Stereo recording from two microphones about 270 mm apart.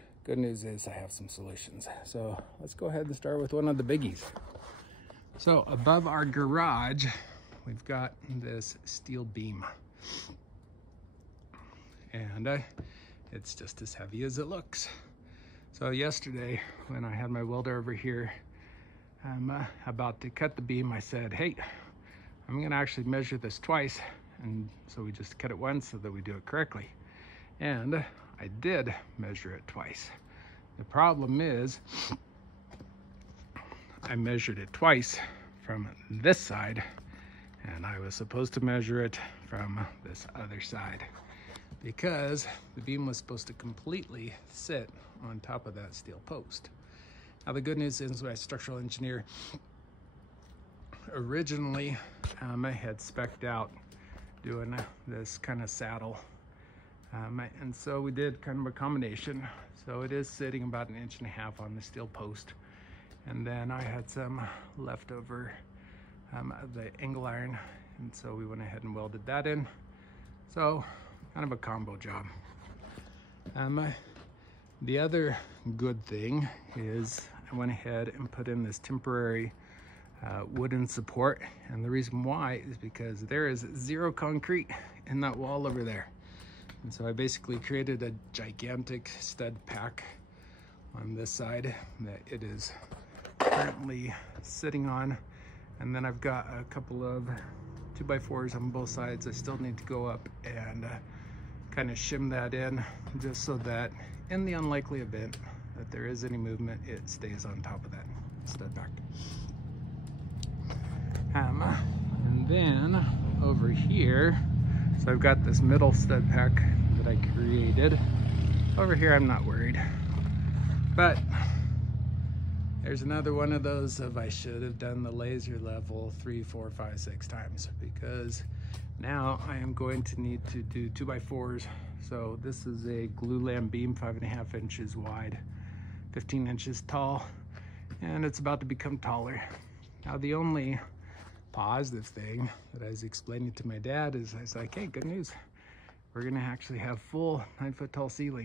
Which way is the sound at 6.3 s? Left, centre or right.
Centre.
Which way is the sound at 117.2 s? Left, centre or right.
Centre.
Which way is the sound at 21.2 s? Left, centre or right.
Centre.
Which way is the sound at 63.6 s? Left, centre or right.
Centre.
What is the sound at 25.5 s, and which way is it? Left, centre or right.
Speech, centre.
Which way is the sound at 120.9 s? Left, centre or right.
Centre.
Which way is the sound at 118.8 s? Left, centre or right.
Right.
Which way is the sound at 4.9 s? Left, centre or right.
Right.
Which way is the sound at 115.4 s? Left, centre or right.
Centre.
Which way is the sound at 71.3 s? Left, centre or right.
Centre.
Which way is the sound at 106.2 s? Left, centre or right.
Centre.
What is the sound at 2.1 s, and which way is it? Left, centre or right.
Speech, centre.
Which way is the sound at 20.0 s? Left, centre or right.
Centre.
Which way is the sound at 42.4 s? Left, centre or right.
Centre.